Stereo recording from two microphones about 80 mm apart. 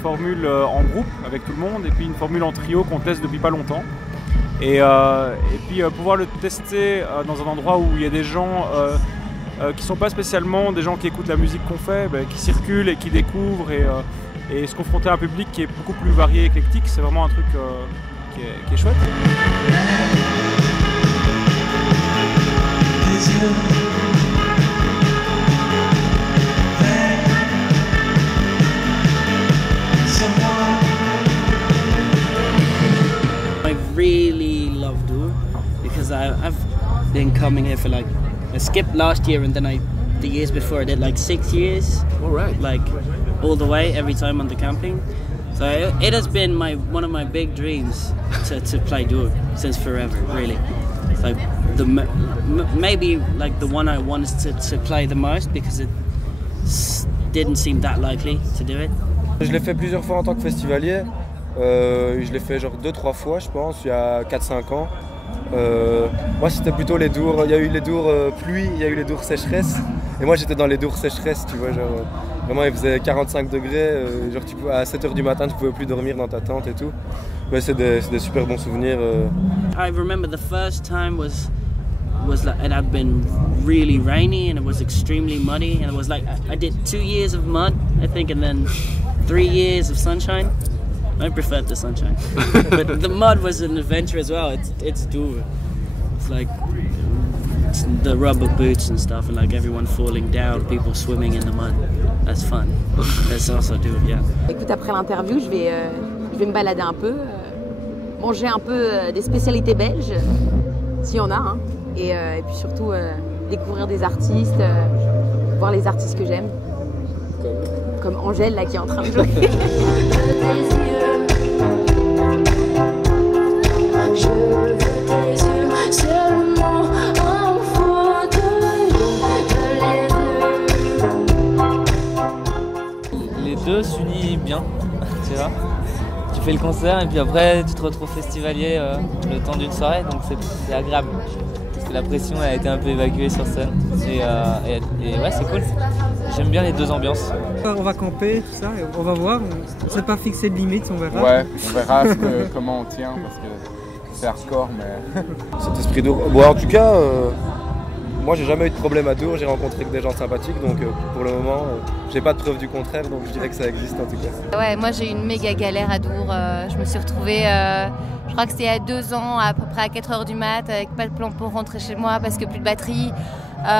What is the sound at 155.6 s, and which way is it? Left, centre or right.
Speech, centre.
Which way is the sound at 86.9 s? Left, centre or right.
Centre.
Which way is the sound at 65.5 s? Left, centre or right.
Centre.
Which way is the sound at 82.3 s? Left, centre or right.
Centre.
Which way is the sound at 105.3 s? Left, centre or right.
Centre.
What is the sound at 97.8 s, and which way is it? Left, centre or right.
A man's voice, centre.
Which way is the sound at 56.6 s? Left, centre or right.
Centre.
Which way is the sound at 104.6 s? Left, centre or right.
Right.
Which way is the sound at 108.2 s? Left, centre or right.
Centre.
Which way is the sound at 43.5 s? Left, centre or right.
Centre.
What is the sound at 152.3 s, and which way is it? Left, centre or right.
Speech, centre.